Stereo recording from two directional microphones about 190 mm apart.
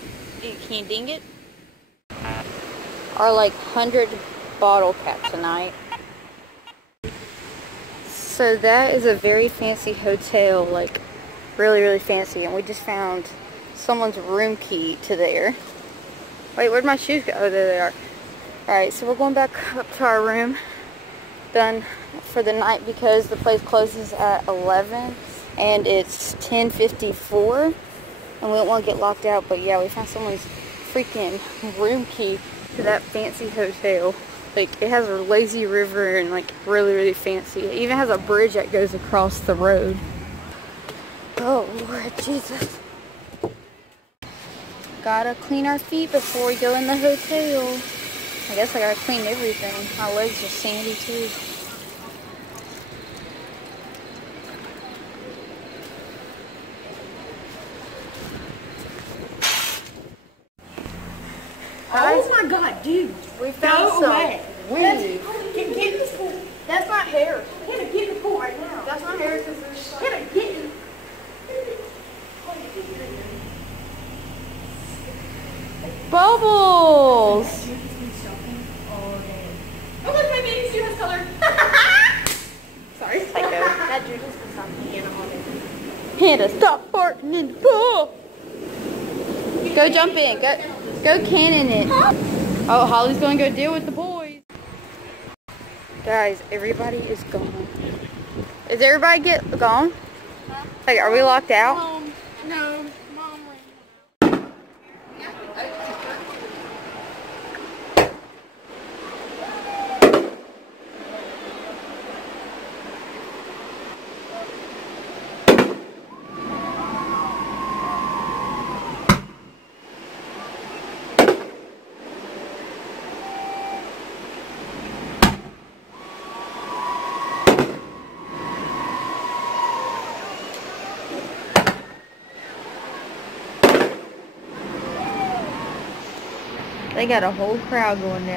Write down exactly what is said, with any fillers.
Can you ding it? Are like one hundred bottle cap tonight. So that is a very fancy hotel, like really, really fancy. And we just found someone's room key to there. Wait, where'd my shoes go? Oh, there they are. Alright, so we're going back up to our room. Done for the night because the place closes at eleven and it's ten fifty-four. And we don't want to get locked out. But yeah, we found someone's freaking room key to that fancy hotel. Like, it has a lazy river and like really, really fancy. It even has a bridge that goes across the road. Oh, Lord Jesus. Gotta clean our feet before we go in the hotel. I guess I gotta clean everything. My legs are sandy too. Oh my God, dude! We found some away. weed. That's, get, get in this pool. That's not hair. Hannah, get in the pool right now. That's not hair. Hannah, get in. Bubbles! Oh, look, my baby suit has color. Sorry. Psycho. That dude has been stopping Hannah all day. Hannah, stop farting in the pool! Go jump in. Go, go cannon it. Oh, Holly's gonna go deal with the boys. Guys, everybody is gone. Is everybody get gone? Huh? Like, are we locked out? Um, no. They got a whole crowd going there.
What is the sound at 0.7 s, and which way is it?
Speech, 30° right (ahead or behind).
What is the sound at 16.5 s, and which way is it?
Speech, 10° right (ahead or behind).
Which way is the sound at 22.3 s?
20° right (ahead or behind).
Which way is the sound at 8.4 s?
20° right (ahead or behind).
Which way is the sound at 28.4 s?
25° right (ahead or behind).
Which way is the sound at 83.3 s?
Centre (ahead or behind).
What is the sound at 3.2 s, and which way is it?
Speech, 20° right (ahead or behind).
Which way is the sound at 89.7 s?
25° right (ahead or behind).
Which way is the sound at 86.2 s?
20° right (ahead or behind).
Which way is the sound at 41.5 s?
15° right (ahead or behind).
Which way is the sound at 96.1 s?
5° right (ahead or behind).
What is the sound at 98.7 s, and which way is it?
Speech, 20° right (ahead or behind).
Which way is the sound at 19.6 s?
10° right (ahead or behind).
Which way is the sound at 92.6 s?
5° right (ahead or behind).